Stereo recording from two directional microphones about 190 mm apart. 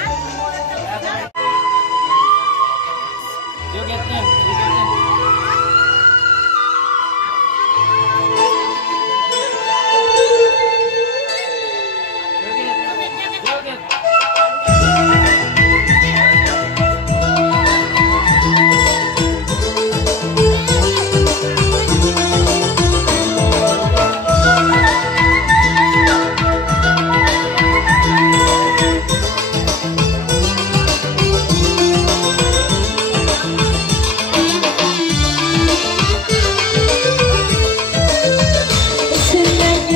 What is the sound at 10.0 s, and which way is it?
Music, 60° left (ahead or behind).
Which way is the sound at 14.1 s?
45° left (ahead or behind).